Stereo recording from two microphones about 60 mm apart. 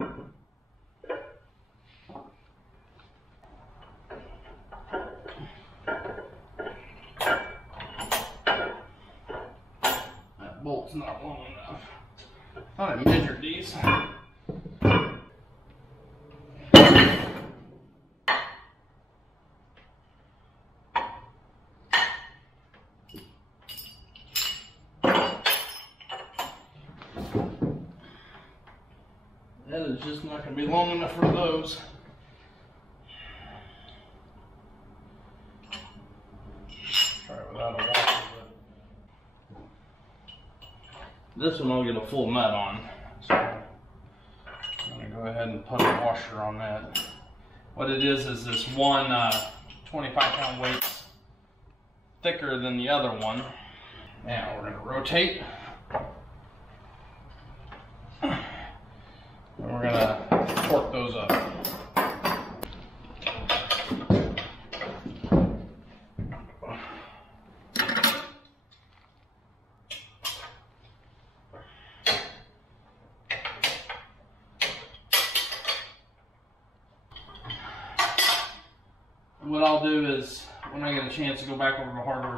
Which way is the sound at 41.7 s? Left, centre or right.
Centre.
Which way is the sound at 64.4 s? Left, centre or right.
Centre.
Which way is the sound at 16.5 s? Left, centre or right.
Centre.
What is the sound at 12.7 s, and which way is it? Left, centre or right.
A man's voice, centre.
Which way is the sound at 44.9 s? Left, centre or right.
Centre.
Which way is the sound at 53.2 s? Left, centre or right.
Centre.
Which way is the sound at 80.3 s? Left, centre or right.
Centre.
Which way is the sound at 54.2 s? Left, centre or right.
Centre.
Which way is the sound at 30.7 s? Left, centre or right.
Centre.